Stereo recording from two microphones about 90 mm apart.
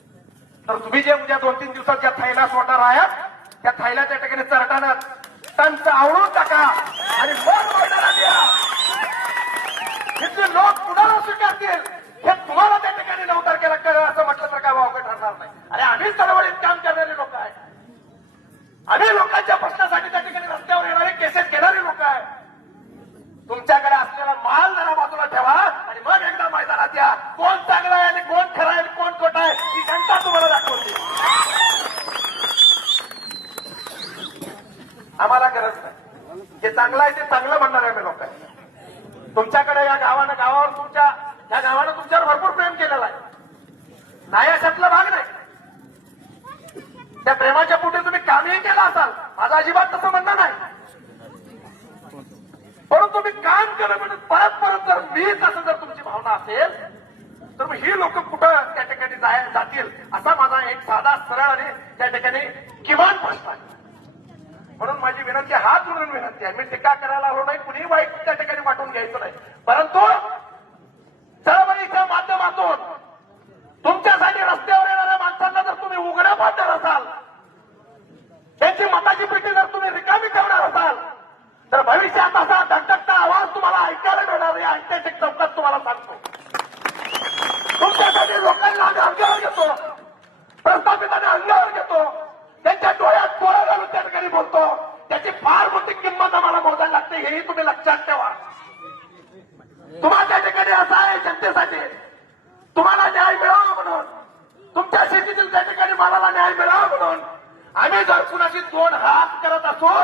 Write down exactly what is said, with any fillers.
तर तुम्ही जे उद्या दोन तीन दिवसात ज्या थैला सोडणार आहात त्या थैल्याच्या ठिकाणी चरटानं टंच आवळून टाका आणि मग मैदानात द्या. इथले लोक कुणाला स्वीकारतील हे तुम्हाला त्या ठिकाणी नऊ तारखेला कळलं असं म्हटलं तर काय वावगं ठरणार नाही. अरे आम्ही चळवळीत काम करणारे लोक आहे, आम्ही लोकांच्या प्रश्नासाठी त्या ठिकाणी रस्त्यावर येणारे केसेस घेणारे लोक आहे. तुमच्याकडे असलेला माल जरा बाजूला ठेवा आणि मग एकदा मैदानात या. कोण चांगला आहे आणि कोण खरं आहे आणि कोण खोटा आहे ही जनता तुम्हाला दाखवते. आम्हाला गरज नाही, जे चांगलं आहे ते चांगलं म्हणणारे आम्ही लोक आहे. तुमच्याकडे या गावानं गावावर तुमच्या या गावानं तुमच्यावर भरपूर प्रेम केलेलं आहे, नाही अशातला भाग नाही. त्या प्रेमाच्या पुढे तुम्ही कामही केलं असाल, माझं अजिबात तसं म्हणणं नाही. परंतु तुम्ही काम केलं म्हणून परत परत जर मीच असं जर तुमची भावना असेल तर मग ही लोक कुठं त्या ठिकाणी जातील असा माझा एक साधा सरळ आणि त्या ठिकाणी किमान प्रश्न आहे. म्हणून माझी विनंती हात जोडून विनंती आहे, मी टीका करायला आलो नाही, कुणीही वाईट त्या ठिकाणी वाटून घ्यायचं नाही. परंतु चळवळीच्या माध्यमातून तुमच्यासाठी रस्त्यावर येणाऱ्या माणसांना जर तुम्ही उघड्या पाडणार असाल, त्यांची मताची पेटी जर तुम्ही रिकामी करणार असाल तर भविष्यात असा धगधगता आवाज तुम्हाला ऐकायला मिळणार आहे. ऐतिहासिक चौकात तुम्हाला सांगतो, तुमच्यासाठी लोकांना आम्ही अंगावर घेतो, प्रस्थापितांनी अंगावर घेतो, त्यांच्या डोळ्यात डोळा घालून त्या ठिकाणी बोलतो. त्याची फार मोठी किंमत आम्हाला मोजायला लागते, हेही तुम्ही लक्षात ठेवा. तुम्हाला त्या ठिकाणी असं आहे जनतेसाठी तुम्हाला न्याय मिळावा म्हणून, तुमच्या शेतीतील त्या ठिकाणी मालाला न्याय मिळावा म्हणून आम्ही जर कुणाशी दोन हात करत असो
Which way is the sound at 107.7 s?
55° left (ahead or behind).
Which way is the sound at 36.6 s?
40° left (ahead or behind).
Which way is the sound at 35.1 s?
40° left (ahead or behind).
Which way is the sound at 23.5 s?
45° left (ahead or behind).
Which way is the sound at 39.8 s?
30° left (ahead or behind).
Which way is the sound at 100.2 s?
35° left (ahead or behind).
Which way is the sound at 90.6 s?
35° left (ahead or behind).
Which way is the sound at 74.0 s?
25° left (ahead or behind).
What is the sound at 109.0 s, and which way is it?
Speech, 45° left (ahead or behind).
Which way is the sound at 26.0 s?
45° left (ahead or behind).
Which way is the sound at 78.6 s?
25° left (ahead or behind).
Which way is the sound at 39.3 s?
40° left (ahead or behind).